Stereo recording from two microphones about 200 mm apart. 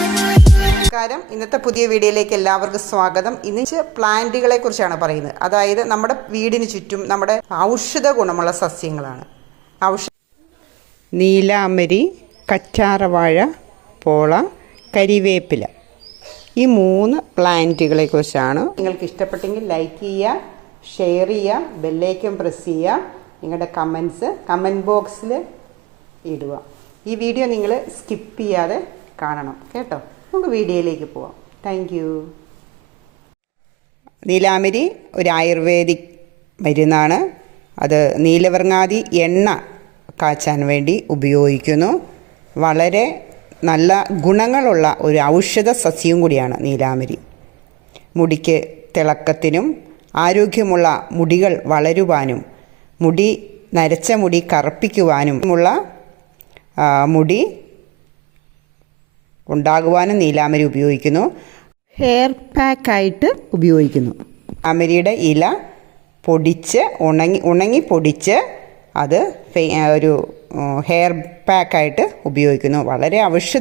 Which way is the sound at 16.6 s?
Centre (ahead or behind).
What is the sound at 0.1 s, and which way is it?
Music, centre (ahead or behind).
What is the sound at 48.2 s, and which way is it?
Speech, 20° right (ahead or behind).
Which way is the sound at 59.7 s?
20° right (ahead or behind).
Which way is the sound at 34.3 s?
20° right (ahead or behind).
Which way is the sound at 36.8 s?
15° right (ahead or behind).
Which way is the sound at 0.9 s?
10° right (ahead or behind).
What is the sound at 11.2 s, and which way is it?
A woman's voice, 20° right (ahead or behind).